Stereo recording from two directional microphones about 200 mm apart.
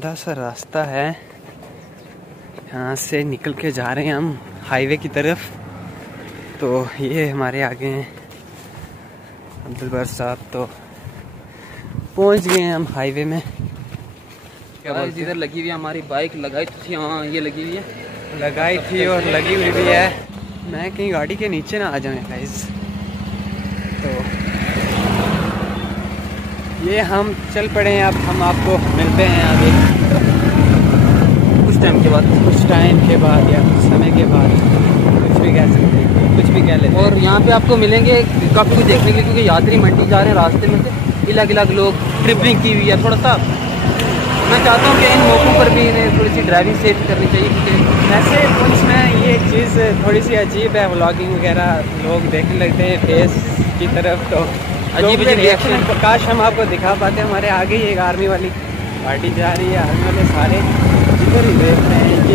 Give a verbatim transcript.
छोटा सा रास्ता है, यहाँ से निकल के जा रहे हैं हम हाईवे की तरफ। तो ये हमारे आगे हैं अब्दुल साहब, तो पहुँच गए हैं हम हाईवे में। इधर लगी हुई है हमारी बाइक, लगाई थी हाँ ये लगी हुई है, लगाई थी और लगी हुई भी है। मैं कहीं गाड़ी के नीचे ना आ जाऊँ गाइस। तो ये हम चल पड़े हैं, अब हम आपको मिलते हैं आगे कुछ टाइम के बाद, कुछ टाइम के बाद या कुछ समय के बाद, कुछ भी कह सकते हैं, कुछ भी कह लेते हैं। और यहाँ पे आपको मिलेंगे काफ़ी कुछ देखने के लिए, क्योंकि यात्री मंडी जा रहे हैं, रास्ते में से अलग अलग लोग ट्रिपलिंग की हुई है। थोड़ा सा मैं चाहता हूँ कि इन मौक़ों पर भी इन्हें थोड़ी सी ड्राइविंग सेफ करनी चाहिए, क्योंकि वैसे कुछ में ये चीज़ थोड़ी सी अजीब है, व्लॉगिंग वगैरह लोग देखने लगते हैं फेस की तरफ, तो अजीब रिएक्शन काश हम आपको दिखा पाते। हमारे आगे ही एक आर्मी वाली पार्टी जा रही है, आर्मी वाले सारे इधर ही देख रहे हैं।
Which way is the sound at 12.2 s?
15° right (ahead or behind).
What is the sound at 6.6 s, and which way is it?
Speech, 5° right (ahead or behind).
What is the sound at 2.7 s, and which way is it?
Speech, 5° right (ahead or behind).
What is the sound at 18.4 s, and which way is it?
Speech, 5° left (ahead or behind).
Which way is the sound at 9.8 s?
15° right (ahead or behind).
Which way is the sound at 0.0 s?
5° right (ahead or behind).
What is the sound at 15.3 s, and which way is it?
Speech, 15° right (ahead or behind).